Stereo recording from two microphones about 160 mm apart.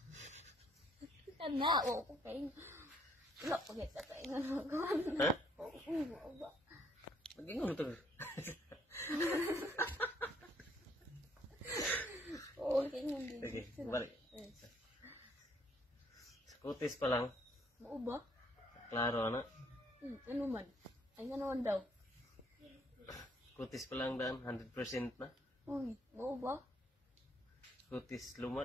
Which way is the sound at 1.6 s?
30° right (ahead or behind).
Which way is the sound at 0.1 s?
45° right (ahead or behind).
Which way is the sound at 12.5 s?
10° right (ahead or behind).